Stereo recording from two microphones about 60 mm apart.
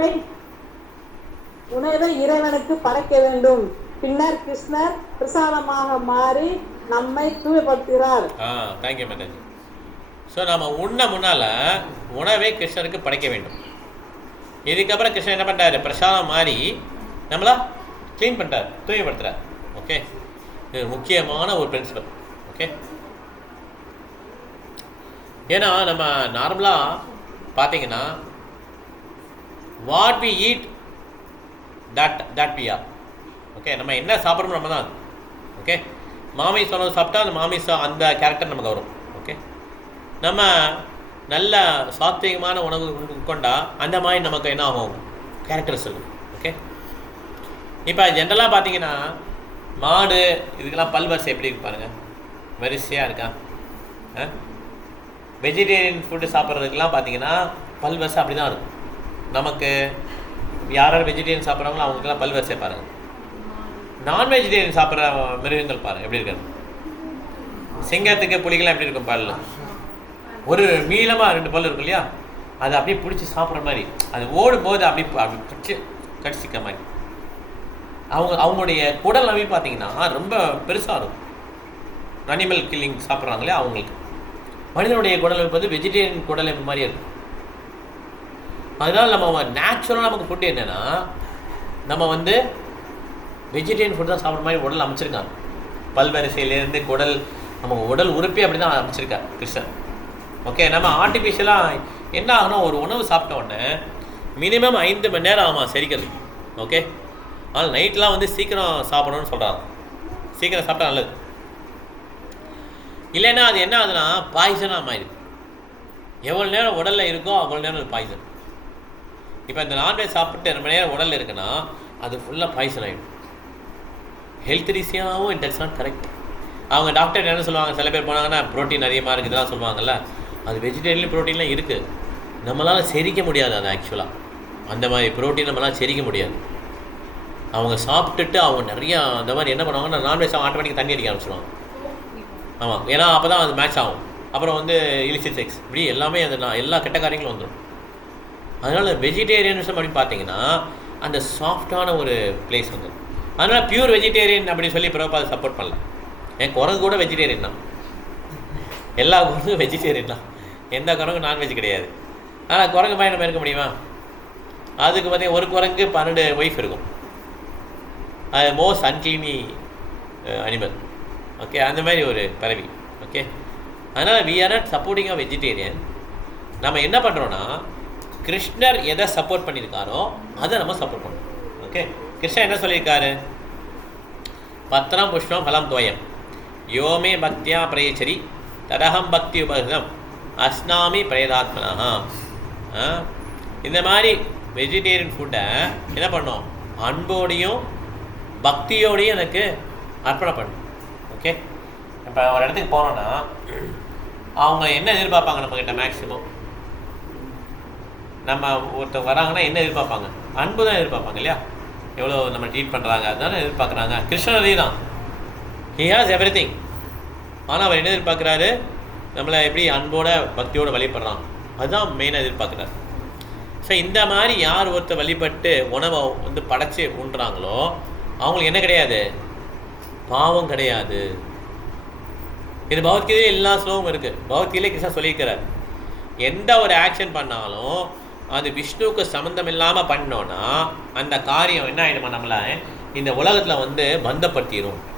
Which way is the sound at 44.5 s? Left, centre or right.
Centre.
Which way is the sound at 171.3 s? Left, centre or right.
Centre.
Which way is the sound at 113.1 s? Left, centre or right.
Centre.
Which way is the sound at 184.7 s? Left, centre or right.
Centre.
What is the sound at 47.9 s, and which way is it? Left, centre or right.
A man's voice, centre.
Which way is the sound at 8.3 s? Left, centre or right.
Centre.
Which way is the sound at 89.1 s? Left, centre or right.
Centre.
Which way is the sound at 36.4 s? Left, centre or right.
Centre.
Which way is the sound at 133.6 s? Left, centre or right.
Centre.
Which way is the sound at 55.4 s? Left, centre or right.
Centre.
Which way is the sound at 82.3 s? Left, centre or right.
Centre.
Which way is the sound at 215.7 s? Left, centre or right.
Centre.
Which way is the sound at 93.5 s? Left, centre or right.
Centre.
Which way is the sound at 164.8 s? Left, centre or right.
Centre.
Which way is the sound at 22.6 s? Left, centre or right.
Centre.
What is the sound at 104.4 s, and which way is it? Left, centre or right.
A man's voice, centre.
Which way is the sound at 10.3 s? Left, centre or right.
Centre.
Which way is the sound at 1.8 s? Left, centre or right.
Left.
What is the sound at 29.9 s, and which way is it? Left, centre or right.
A man's voice, centre.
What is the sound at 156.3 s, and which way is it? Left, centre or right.
A man's voice, centre.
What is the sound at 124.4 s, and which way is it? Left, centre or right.
A man's voice, centre.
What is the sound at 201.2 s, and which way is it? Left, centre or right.
A man's voice, centre.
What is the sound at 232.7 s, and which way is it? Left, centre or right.
A man's voice, centre.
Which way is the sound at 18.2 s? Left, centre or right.
Centre.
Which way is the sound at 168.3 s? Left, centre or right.
Centre.